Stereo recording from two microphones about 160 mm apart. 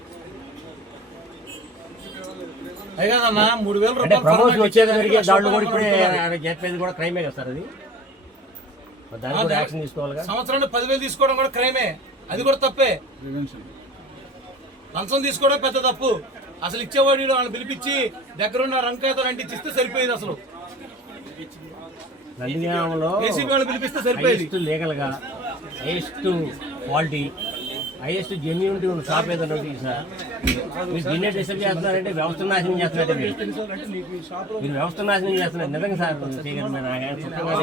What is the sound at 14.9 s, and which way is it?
A man's voice, 45° right (ahead or behind).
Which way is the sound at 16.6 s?
30° right (ahead or behind).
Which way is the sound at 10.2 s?
45° right (ahead or behind).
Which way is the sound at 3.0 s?
45° right (ahead or behind).